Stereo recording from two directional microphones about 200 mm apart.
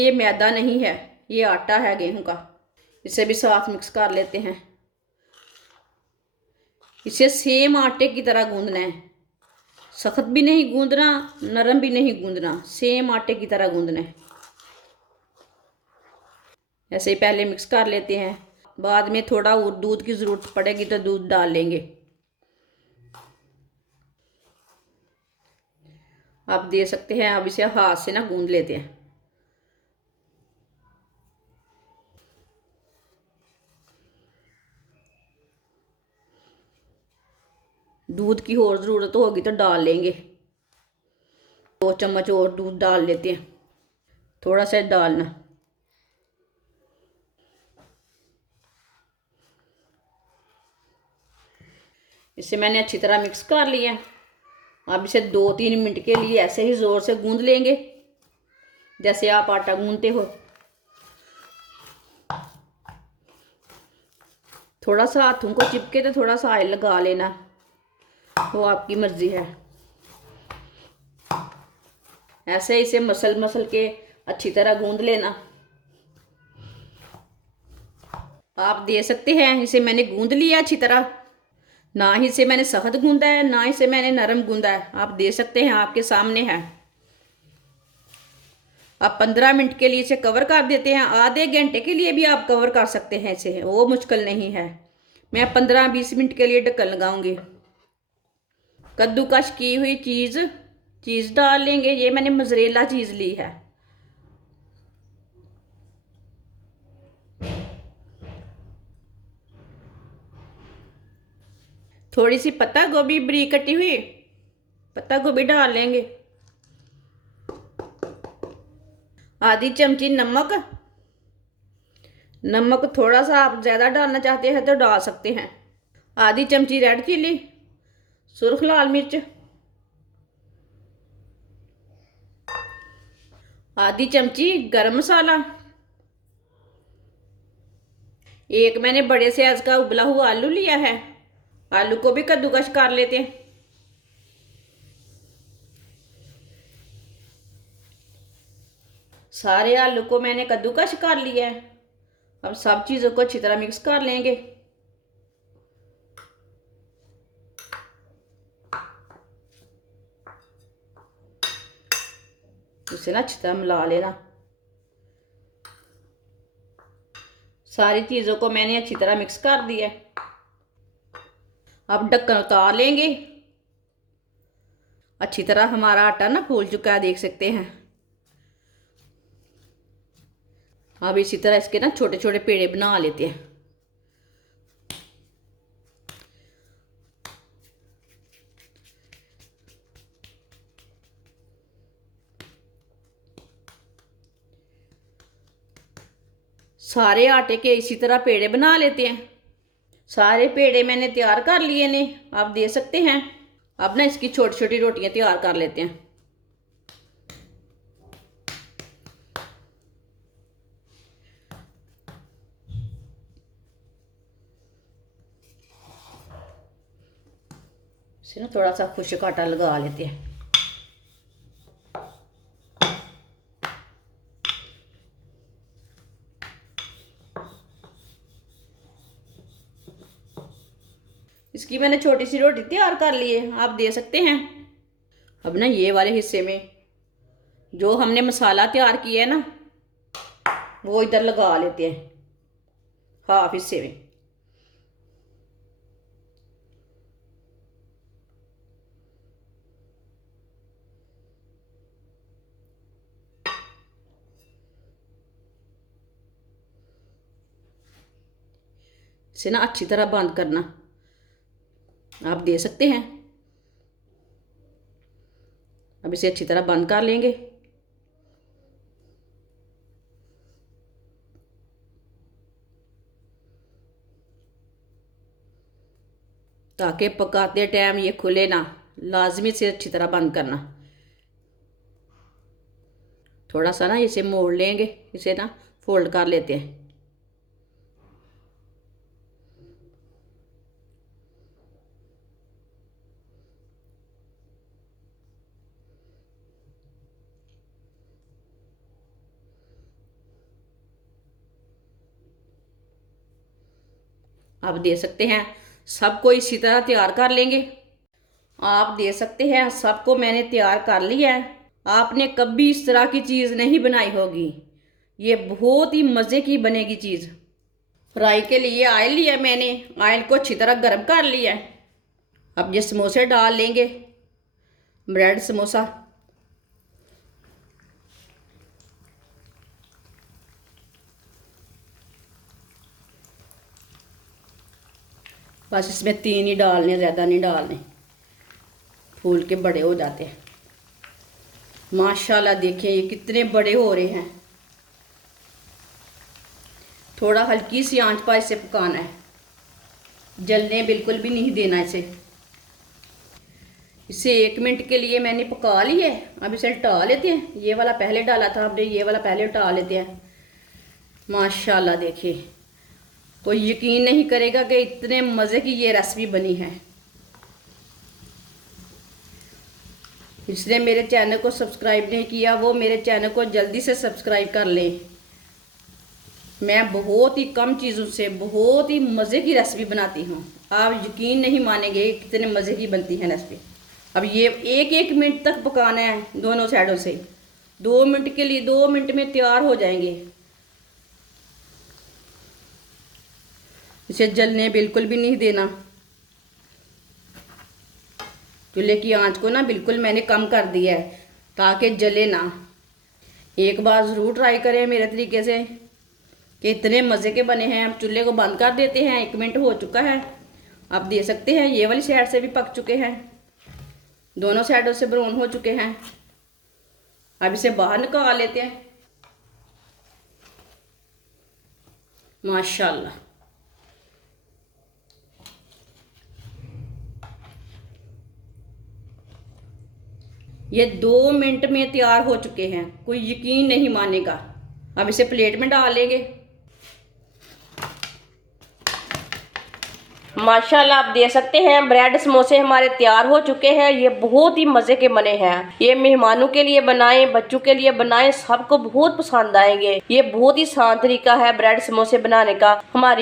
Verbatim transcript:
ये मैदा नहीं है, ये आटा है गेहूं का। इसे भी साथ मिक्स कर लेते हैं। इसे सेम आटे की तरह गूंदना है, सख्त भी नहीं गूंदना, नरम भी नहीं गूंदना, सेम आटे की तरह गूंदना है। ऐसे ही पहले मिक्स कर लेते हैं, बाद में थोड़ा और दूध की ज़रूरत पड़ेगी तो दूध डाल लेंगे। आप दे सकते हैं। अब इसे हाथ से ना गूंद लेते हैं। दूध की और ज़रूरत होगी तो डाल लेंगे। दो चम्मच और दूध डाल लेते हैं, थोड़ा सा डालना। इसे मैंने अच्छी तरह मिक्स कर लिया। अब इसे दो तीन मिनट के लिए ऐसे ही ज़ोर से गूंद लेंगे जैसे आप आटा गूंदते हो। थोड़ा सा हाथों को चिपके तो थोड़ा सा ऑयल लगा लेना, वो आपकी मर्जी है। ऐसे इसे मसल मसल के अच्छी तरह गूंद लेना। आप दे सकते हैं। इसे मैंने गूंद लिया अच्छी तरह, ना ही इसे मैंने सख्त गूंदा है, ना इसे मैंने नरम गूंदा है। आप दे सकते हैं, आपके सामने है। आप पंद्रह मिनट के लिए इसे कवर कर देते हैं। आधे घंटे के लिए भी आप कवर कर सकते हैं इसे, वो मुश्किल नहीं है। मैं पंद्रह बीस मिनट के लिए ढक्कन लगाऊंगी। कद्दूकश की हुई चीज़ चीज़ डाल लेंगे। ये मैंने मोज़रेला चीज़ ली है। थोड़ी सी पत्ता गोभी बारीक कटी हुई पत्ता गोभी डाल लेंगे। आधी चमची नमक। नमक थोड़ा सा आप ज़्यादा डालना चाहते हैं तो डाल सकते हैं। आधी चमची रेड चिली, सुर्ख लाल मिर्च, आधी चमची गरम मसाला, एक मैंने बड़े साइज का उबला हुआ आलू लिया है। आलू को भी कद्दूकश कर लेते हैं। सारे आलू को मैंने कद्दूकश कर लिया है। अब सब चीज़ों को अच्छी तरह मिक्स कर लेंगे। इसे ना अच्छी तरह मिला लेना। सारी चीज़ों को मैंने अच्छी तरह मिक्स कर दिया है। अब ढक्कन उतार लेंगे। अच्छी तरह हमारा आटा ना फूल चुका है, देख सकते हैं। अब इसी तरह इसके ना छोटे छोटे पेड़े बना लेते हैं। सारे आटे के इसी तरह पेड़े बना लेते हैं। सारे पेड़े मैंने तैयार कर लिए ने, आप दे सकते हैं। अब ना इसकी छोटी छोटी रोटियां तैयार कर लेते हैं। इसे ना थोड़ा सा खुश्क आटा लगा लेते हैं। इसकी मैंने छोटी सी रोटी तैयार कर ली है, आप दे सकते हैं। अब ना ये वाले हिस्से में जो हमने मसाला तैयार किया है ना, वो इधर लगा लेते हैं। half is seven. इसे ना अच्छी तरह बंद करना, आप दे सकते हैं। अब इसे अच्छी तरह बंद कर लेंगे। ताकि पकाते टाइम ये खुले ना, लाजमी से अच्छी तरह बंद करना। थोड़ा सा ना इसे मोड़ लेंगे, इसे ना फोल्ड कर लेते हैं। आप दे सकते हैं, सबको इसी तरह तैयार कर लेंगे। आप दे सकते हैं, सबको मैंने तैयार कर लिया है। आपने कभी इस तरह की चीज़ नहीं बनाई होगी, ये बहुत ही मज़े की बनेगी चीज़। फ्राई के लिए ऑयल लिया मैंने, ऑयल को अच्छी तरह गर्म कर लिया है। अब ये समोसे डाल लेंगे, ब्रेड समोसा। बस इसमें तीन ही डालने, ज़्यादा नहीं डालने, फूल के बड़े हो जाते हैं। माशाल्लाह देखिए ये कितने बड़े हो रहे हैं। थोड़ा हल्की सी आंच पर इसे पकाना है, जलने बिल्कुल भी नहीं देना इसे। इसे एक मिनट के लिए मैंने पका लिया है। अब इसे उल्टा लेते हैं। ये वाला पहले डाला था, अब ये वाला पहले उल्टा लेते हैं। माशाल्लाह देखिए, कोई यकीन नहीं करेगा कि इतने मज़े की ये रेसिपी बनी है। जिसने मेरे चैनल को सब्सक्राइब नहीं किया वो मेरे चैनल को जल्दी से सब्सक्राइब कर लें। मैं बहुत ही कम चीज़ों से बहुत ही मज़े की रेसिपी बनाती हूँ। आप यकीन नहीं मानेंगे कितने मज़े की बनती है रेसिपी। अब ये एक एक मिनट तक पकाना है दोनों साइडों से। दो मिनट के लिए, दो मिनट में तैयार हो जाएंगे। इसे जलने बिल्कुल भी नहीं देना। चूल्हे की आंच को ना बिल्कुल मैंने कम कर दिया है ताकि जले ना। एक बार ज़रूर ट्राई करें मेरे तरीके से कि इतने मज़े के बने हैं। हम चूल्हे को बंद कर देते हैं, एक मिनट हो चुका है। आप दे सकते हैं, ये वाली साइड से भी पक चुके हैं, दोनों साइडों से ब्राउन हो चुके हैं। अब इसे बाहर निकाल लेते हैं। माशाल्लाह ये दो मिनट में तैयार हो चुके हैं, कोई यकीन नहीं मानेगा। अब इसे प्लेट में डाल लेंगे। माशाल्लाह आप दे सकते हैं, ब्रेड समोसे हमारे तैयार हो चुके हैं। ये बहुत ही मज़े के बने हैं। ये मेहमानों के लिए बनाएं, बच्चों के लिए बनाएं, सबको बहुत पसंद आएंगे। ये बहुत ही आसान तरीका है ब्रेड समोसे बनाने का। हमारी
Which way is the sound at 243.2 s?
45° right (ahead or behind).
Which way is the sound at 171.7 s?
50° right (ahead or behind).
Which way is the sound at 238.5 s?
50° right (ahead or behind).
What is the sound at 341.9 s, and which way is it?
A woman's voice, 45° right (ahead or behind).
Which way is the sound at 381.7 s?
50° right (ahead or behind).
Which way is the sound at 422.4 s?
50° right (ahead or behind).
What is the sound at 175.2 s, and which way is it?
Speech, 50° right (ahead or behind).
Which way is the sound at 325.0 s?
45° right (ahead or behind).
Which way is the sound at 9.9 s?
50° right (ahead or behind).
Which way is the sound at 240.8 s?
40° right (ahead or behind).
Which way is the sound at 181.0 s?
50° right (ahead or behind).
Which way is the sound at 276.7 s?
50° right (ahead or behind).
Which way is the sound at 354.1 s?
50° right (ahead or behind).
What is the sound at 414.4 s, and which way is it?
A woman's voice, 50° right (ahead or behind).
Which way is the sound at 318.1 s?
30° right (ahead or behind).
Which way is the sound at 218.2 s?
45° right (ahead or behind).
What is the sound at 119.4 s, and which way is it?
Speech, 45° right (ahead or behind).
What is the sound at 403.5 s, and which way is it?
Speech, 50° right (ahead or behind).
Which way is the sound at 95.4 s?
50° right (ahead or behind).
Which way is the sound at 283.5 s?
50° right (ahead or behind).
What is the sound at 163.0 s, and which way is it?
A woman's voice, 45° right (ahead or behind).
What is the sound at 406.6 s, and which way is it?
A woman's voice, 50° right (ahead or behind).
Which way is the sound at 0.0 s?
50° right (ahead or behind).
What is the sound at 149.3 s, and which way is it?
A woman's voice, 45° right (ahead or behind).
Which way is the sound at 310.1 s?
50° right (ahead or behind).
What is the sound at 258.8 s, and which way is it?
Speech, 50° right (ahead or behind).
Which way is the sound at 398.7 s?
50° right (ahead or behind).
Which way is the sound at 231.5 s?
45° right (ahead or behind).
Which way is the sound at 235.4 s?
50° right (ahead or behind).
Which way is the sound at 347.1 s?
50° right (ahead or behind).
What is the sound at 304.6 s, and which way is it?
Speech, 50° right (ahead or behind).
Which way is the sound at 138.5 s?
50° right (ahead or behind).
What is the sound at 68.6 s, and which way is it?
Speech, 45° right (ahead or behind).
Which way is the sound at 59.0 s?
45° right (ahead or behind).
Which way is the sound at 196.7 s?
50° right (ahead or behind).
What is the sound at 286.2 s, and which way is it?
Speech, 50° right (ahead or behind).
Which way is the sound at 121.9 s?
50° right (ahead or behind).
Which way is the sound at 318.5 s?
45° right (ahead or behind).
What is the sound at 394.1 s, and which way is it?
Speech, 55° right (ahead or behind).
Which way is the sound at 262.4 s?
50° right (ahead or behind).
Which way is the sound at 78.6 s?
50° right (ahead or behind).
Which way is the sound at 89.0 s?
50° right (ahead or behind).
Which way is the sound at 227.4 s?
5° right (ahead or behind).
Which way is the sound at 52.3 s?
35° right (ahead or behind).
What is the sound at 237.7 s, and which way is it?
A woman's voice, 45° right (ahead or behind).